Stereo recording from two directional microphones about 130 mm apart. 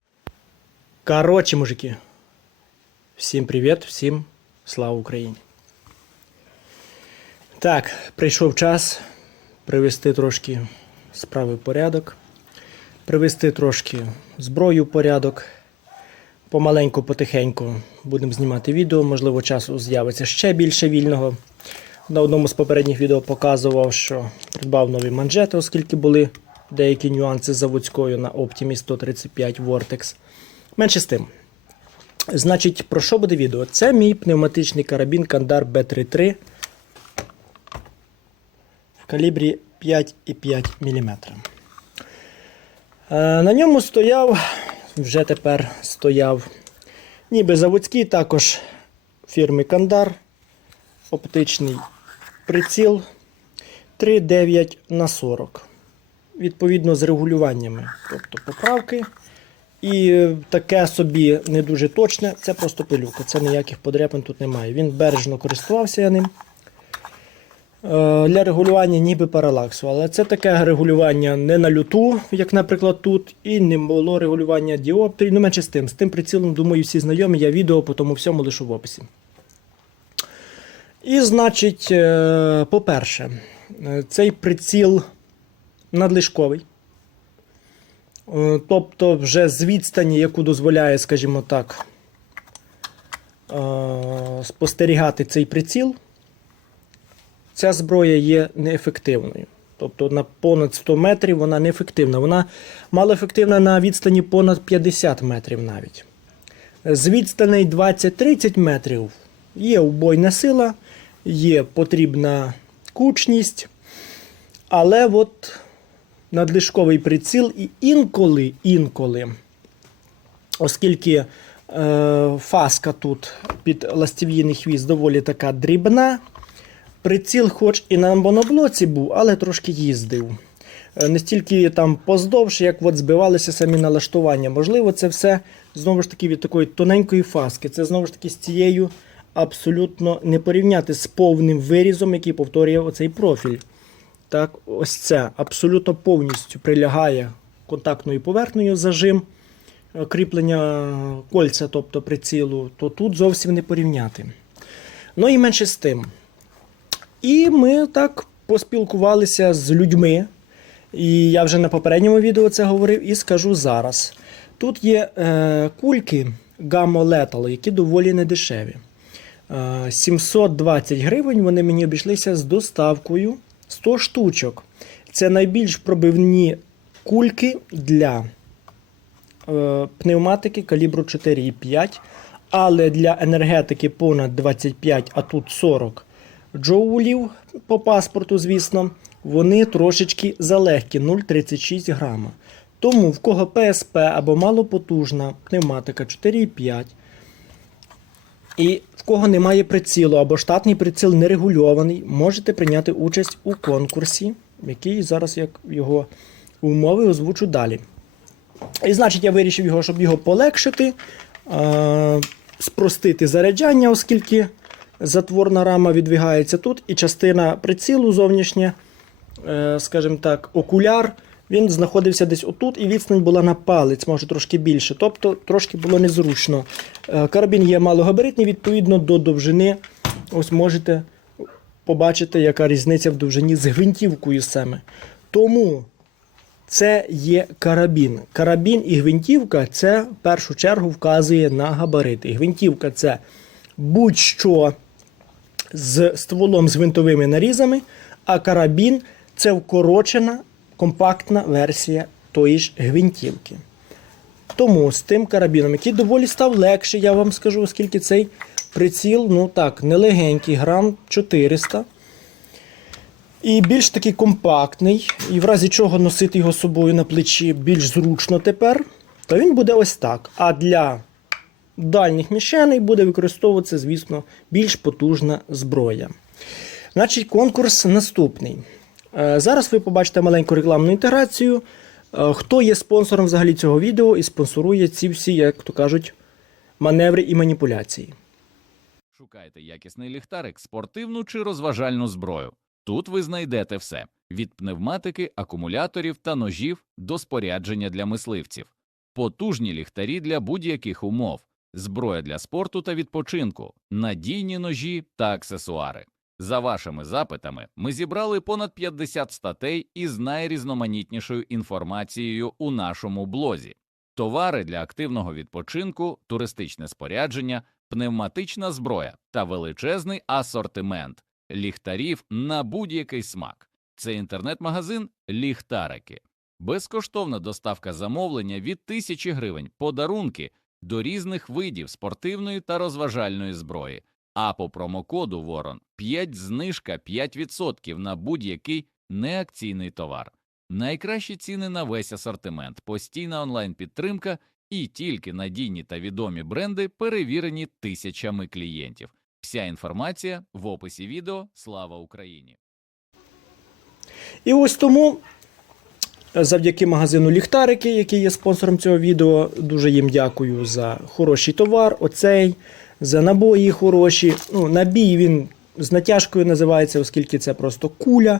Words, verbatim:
Короче, мужики, всім привіт, всім слава Україні. Так, прийшов час привести трошки справи в порядок, привести трошки зброю в порядок. Помаленьку, потихеньку будемо знімати відео, можливо, часу з'явиться ще більше вільного. На одному з попередніх відео показував, що придбав нові манжети, оскільки були деякі нюанси з заводською на Optimus сто тридцять п'ять Vortex. Менше з тим. Значить, про що буде відео? Це мій пневматичний карабін Кандар Б тридцять три в калібрі п'ять і п'ять міліметрів. На ньому стояв, вже тепер стояв, ніби заводський, також фірми Кандар, оптичний приціл три дев'ять на сорок. Відповідно з регулюваннями, тобто поправки. І таке собі не дуже точне, це просто пилюка, це ніяких подряпин тут немає. Він бережно користувався я ним. Для регулювання ніби паралаксу, але це таке регулювання не на люту, як, наприклад, тут, і не було регулювання діоптрій, ну менше з тим. З тим прицілом, думаю, всі знайомі, я відео по тому всьому лишу в описі. І, значить, по-перше, цей приціл надлишковий. Тобто вже з відстані, яку дозволяє, скажімо так, спостерігати цей приціл, ця зброя є неефективною. Тобто на понад сто метрів вона неефективна. Вона малоефективна на відстані понад п'ятдесят метрів навіть. З відстані двадцять-тридцять метрів є убойна сила, є потрібна кучність, але от надлишковий приціл і інколи, інколи, оскільки е, фаска тут під ластів'їний хвіст доволі така дрібна, приціл хоч і на моноблоці був, але трошки їздив. Не стільки там поздовж, як от збивалися самі налаштування. Можливо, це все знову ж таки від такої тоненької фаски. Це знову ж таки з цією абсолютно не порівняти з повним вирізом, який повторює оцей профіль. Так, ось це абсолютно повністю прилягає контактною поверхнею зажим кріплення кольця, тобто прицілу, то тут зовсім не порівняти. Ну і менше з тим. І ми так поспілкувалися з людьми, і я вже на попередньому відео це говорив і скажу зараз. Тут є е, кульки Gamma Lethal, які доволі недешеві. Е, сімсот двадцять гривень вони мені обійшлися з доставкою. сто штучок. Це найбільш пробивні кульки для е, пневматики калібру чотири і п'ять, але для енергетики понад двадцять п'ять, а тут сорок джоулів по паспорту, звісно, вони трошечки залегкі, нуль цілих тридцять шість грама. Тому в кого пе ес пе або малопотужна пневматика чотири і п'ять, І в кого немає прицілу або штатний приціл не регульований, можете прийняти участь у конкурсі, який зараз як його умови озвучу далі. І значить я вирішив його, щоб його полегшити, спростити заряджання, оскільки затворна рама відвигається тут, і частина прицілу зовнішня, скажімо так, окуляр, він знаходився десь отут, і відстань була на палець, може трошки більше, тобто трошки було незручно. Карабін є малогабаритний, відповідно до довжини, ось можете побачити, яка різниця в довжині з гвинтівкою саме. Тому це є карабін. Карабін і гвинтівка – це в першу чергу вказує на габарити. Гвинтівка – це будь-що з стволом з гвинтовими нарізами, а карабін – це вкорочена, компактна версія тої ж гвинтівки. Тому з тим карабіном, який доволі став легший, я вам скажу, оскільки цей приціл, ну так, нелегенький, грам чотириста. І більш такий компактний, і в разі чого носити його з собою на плечі більш зручно тепер, то він буде ось так. А для дальніх мішеней буде використовуватися, звісно, більш потужна зброя. Значить, конкурс наступний. Зараз ви побачите маленьку рекламну інтеграцію. Хто є спонсором взагалі цього відео і спонсорує ці всі, як то кажуть, маневри і маніпуляції. Шукайте якісний ліхтарик, спортивну чи розважальну зброю. Тут ви знайдете все – від пневматики, акумуляторів та ножів до спорядження для мисливців. Потужні ліхтарі для будь-яких умов, зброя для спорту та відпочинку, надійні ножі та аксесуари. За вашими запитами ми зібрали понад п'ятдесят статей із найрізноманітнішою інформацією у нашому блозі. Товари для активного відпочинку, туристичне спорядження, пневматична зброя та величезний асортимент ліхтарів на будь-який смак. Це інтернет-магазин «Ліхтарики». Безкоштовна доставка замовлення від тисячі гривень, подарунки до різних видів спортивної та розважальної зброї. А по промокоду «Ворон» п'ять знижка п'ять відсотків на будь-який неакційний товар. Найкращі ціни на весь асортимент, постійна онлайн-підтримка і тільки надійні та відомі бренди, перевірені тисячами клієнтів. Вся інформація в описі відео. Слава Україні! І ось тому, завдяки магазину «Ліхтарики», який є спонсором цього відео, дуже їм дякую за хороший товар, оцей, за набої хороші. Ну, набій він з натяжкою називається, оскільки це просто куля.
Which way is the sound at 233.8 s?
65° left (ahead or behind).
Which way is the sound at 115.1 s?
15° left (ahead or behind).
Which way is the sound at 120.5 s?
30° left (ahead or behind).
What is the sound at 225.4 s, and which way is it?
Speech, 25° left (ahead or behind).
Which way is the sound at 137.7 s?
5° left (ahead or behind).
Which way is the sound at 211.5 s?
65° left (ahead or behind).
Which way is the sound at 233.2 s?
30° left (ahead or behind).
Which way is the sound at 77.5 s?
35° left (ahead or behind).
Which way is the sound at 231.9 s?
10° left (ahead or behind).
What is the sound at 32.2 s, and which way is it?
Speech, 20° left (ahead or behind).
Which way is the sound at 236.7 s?
20° left (ahead or behind).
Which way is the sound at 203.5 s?
5° left (ahead or behind).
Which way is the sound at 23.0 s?
15° left (ahead or behind).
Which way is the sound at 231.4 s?
35° left (ahead or behind).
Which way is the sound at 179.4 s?
10° left (ahead or behind).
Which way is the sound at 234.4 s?
45° left (ahead or behind).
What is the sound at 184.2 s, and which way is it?
Speech, 10° left (ahead or behind).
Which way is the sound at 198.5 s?
15° left (ahead or behind).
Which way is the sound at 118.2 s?
45° left (ahead or behind).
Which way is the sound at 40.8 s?
15° left (ahead or behind).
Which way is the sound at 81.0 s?
25° left (ahead or behind).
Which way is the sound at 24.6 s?
15° left (ahead or behind).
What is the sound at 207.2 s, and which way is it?
Speech, 20° left (ahead or behind).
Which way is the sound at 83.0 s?
15° left (ahead or behind).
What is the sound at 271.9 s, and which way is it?
Speech, 25° left (ahead or behind).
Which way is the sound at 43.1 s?
15° left (ahead or behind).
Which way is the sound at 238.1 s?
10° left (ahead or behind).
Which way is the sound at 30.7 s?
35° left (ahead or behind).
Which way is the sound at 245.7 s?
5° left (ahead or behind).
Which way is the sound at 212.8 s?
20° left (ahead or behind).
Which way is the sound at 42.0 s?
15° left (ahead or behind).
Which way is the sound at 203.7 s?
15° left (ahead or behind).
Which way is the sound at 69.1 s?
25° left (ahead or behind).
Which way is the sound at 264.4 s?
40° left (ahead or behind).